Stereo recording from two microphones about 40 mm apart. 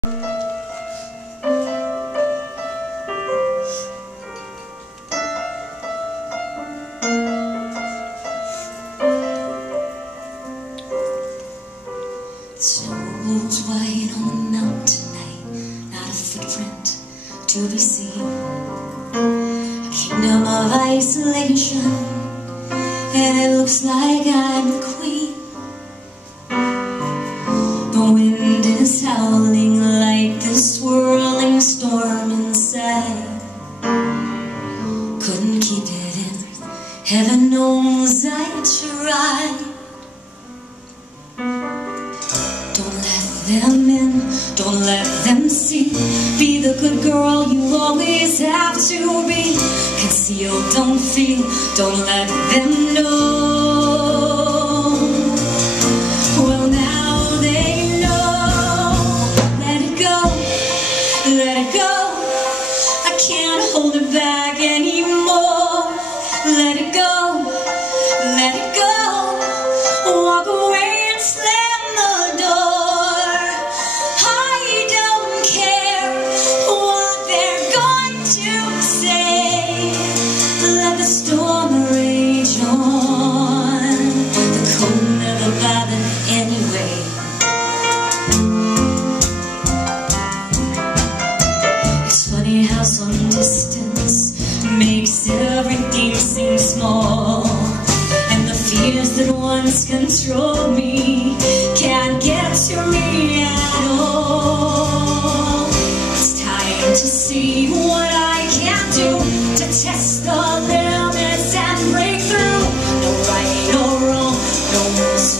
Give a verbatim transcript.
Snow glows white on the mountain tonight, not a footprint to be seen. A kingdom of isolation, and it looks like I'm the queen. The wind is howling like this swirling storm inside. Couldn't keep it in, heaven knows I tried. Don't let them in, don't let them see. Be the good girl you always have to be. Conceal, don't feel, don't let them know. Well, now they know. Let it go, let it go. I can't hold it back anymore. Let it go, let it go. Walk away and slam the door. I don't care what they're going to say. Let the storm rage on. The cold never bothered me anyway. It's funny how some distance makes everything seem small, and the fears that once controlled me can't get to me at all. It's time to see what I can do to test the limits and break through. No right or wrong, no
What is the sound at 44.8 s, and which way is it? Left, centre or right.
Music, centre.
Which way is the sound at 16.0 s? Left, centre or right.
Right.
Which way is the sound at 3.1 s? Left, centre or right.
Centre.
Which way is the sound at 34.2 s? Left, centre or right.
Centre.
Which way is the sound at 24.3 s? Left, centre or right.
Right.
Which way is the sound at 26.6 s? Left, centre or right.
Centre.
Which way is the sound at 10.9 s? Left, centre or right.
Centre.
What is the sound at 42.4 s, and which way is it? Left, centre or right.
Music, centre.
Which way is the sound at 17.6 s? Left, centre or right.
Right.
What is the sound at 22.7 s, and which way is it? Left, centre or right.
Music, right.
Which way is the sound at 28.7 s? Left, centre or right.
Centre.